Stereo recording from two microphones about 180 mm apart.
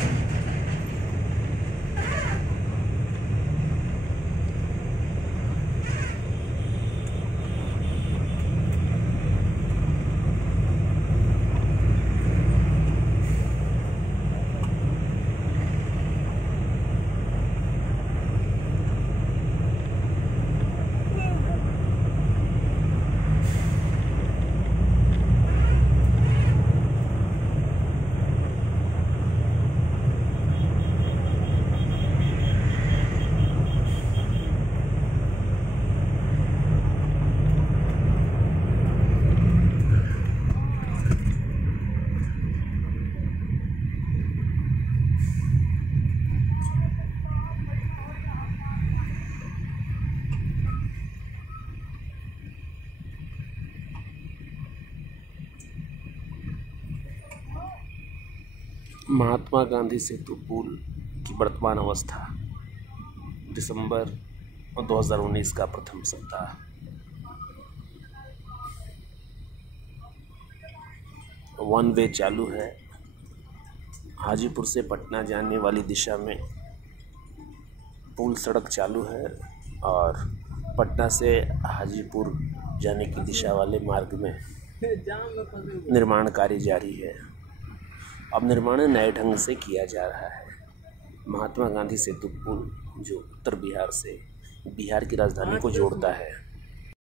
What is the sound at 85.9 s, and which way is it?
Speech, 30° right (ahead or behind).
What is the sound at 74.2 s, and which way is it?
Speech, 30° right (ahead or behind).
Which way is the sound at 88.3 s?
30° right (ahead or behind).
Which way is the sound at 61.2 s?
20° right (ahead or behind).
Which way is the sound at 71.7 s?
35° right (ahead or behind).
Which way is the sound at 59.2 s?
25° right (ahead or behind).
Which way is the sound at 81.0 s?
35° right (ahead or behind).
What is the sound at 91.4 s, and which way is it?
Speech, 30° right (ahead or behind).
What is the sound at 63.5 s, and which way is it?
Speech, 20° right (ahead or behind).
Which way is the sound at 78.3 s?
35° right (ahead or behind).